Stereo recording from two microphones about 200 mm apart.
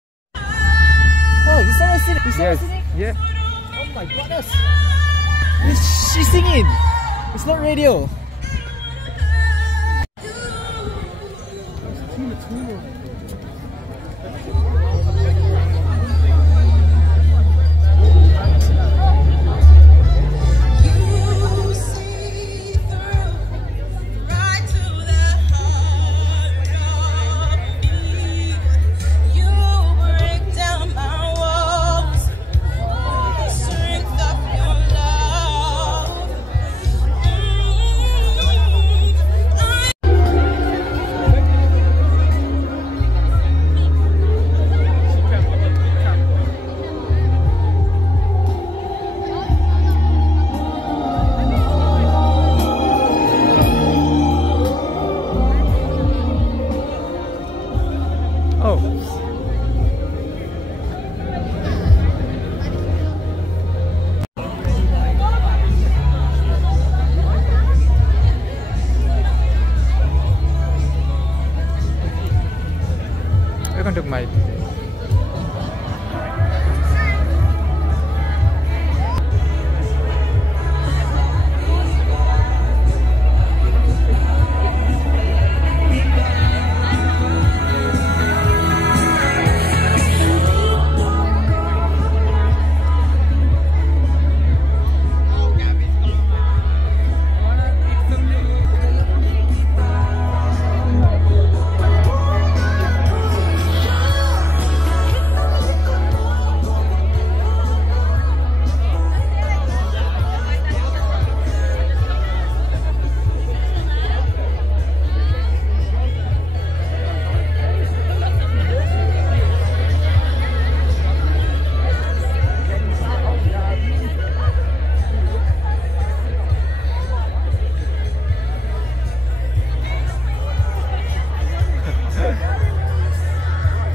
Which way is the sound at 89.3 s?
50° right (ahead or behind).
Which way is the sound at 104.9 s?
10° left (ahead or behind).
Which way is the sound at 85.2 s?
45° right (ahead or behind).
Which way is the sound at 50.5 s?
30° left (ahead or behind).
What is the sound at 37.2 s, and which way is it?
Music, 25° left (ahead or behind).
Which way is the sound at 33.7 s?
Centre (ahead or behind).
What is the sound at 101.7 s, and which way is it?
Music, 15° left (ahead or behind).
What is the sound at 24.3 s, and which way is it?
Music, 60° right (ahead or behind).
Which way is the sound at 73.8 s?
5° right (ahead or behind).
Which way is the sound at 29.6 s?
10° right (ahead or behind).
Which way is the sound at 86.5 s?
60° right (ahead or behind).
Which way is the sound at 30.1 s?
Centre (ahead or behind).